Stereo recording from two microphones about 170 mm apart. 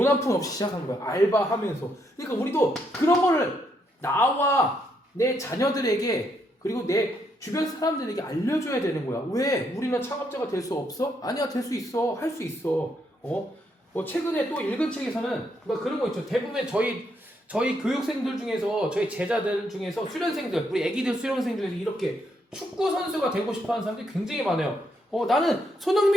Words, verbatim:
돈 한 푼 없이 시작한 거야. 알바하면서. 그러니까 우리도 그런 거를 나와 내 자녀들에게 그리고 내 주변 사람들에게 알려줘야 되는 거야. 왜? 우리는 창업자가 될 수 없어? 아니야, 될 수 있어. 할 수 있어. 어? 뭐 최근에 또 읽은 책에서는 뭐 그런 거 있죠. 대부분 저희 저희 교육생들 중에서 저희 제자들 중에서 수련생들, 우리 애기들 수련생 중에서 이렇게 축구 선수가 되고 싶어하는 사람들이 굉장히 많아요. 어, 나는 손흥민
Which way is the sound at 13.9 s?
10° left (ahead or behind).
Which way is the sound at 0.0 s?
15° left (ahead or behind).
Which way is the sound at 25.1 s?
Centre (ahead or behind).